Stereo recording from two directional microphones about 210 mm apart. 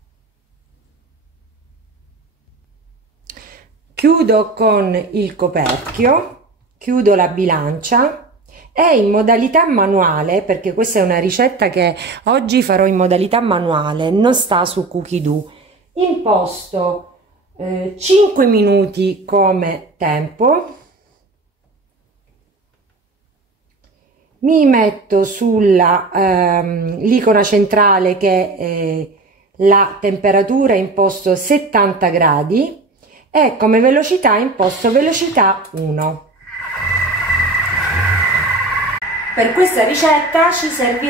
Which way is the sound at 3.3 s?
45° right (ahead or behind).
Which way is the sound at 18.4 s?
50° right (ahead or behind).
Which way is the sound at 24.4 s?
40° right (ahead or behind).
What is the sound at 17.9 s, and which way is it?
Speech, 30° right (ahead or behind).